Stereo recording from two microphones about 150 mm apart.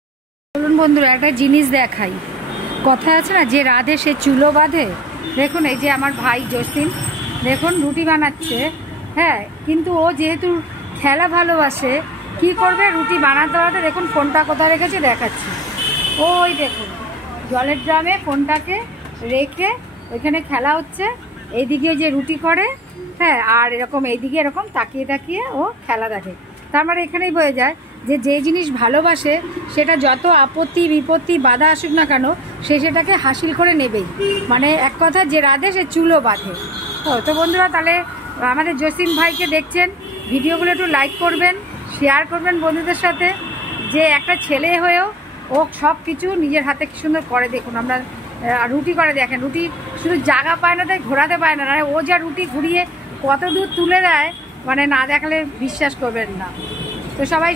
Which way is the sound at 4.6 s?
70° right (ahead or behind).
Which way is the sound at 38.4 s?
10° right (ahead or behind).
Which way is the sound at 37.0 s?
15° right (ahead or behind).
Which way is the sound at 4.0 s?
50° right (ahead or behind).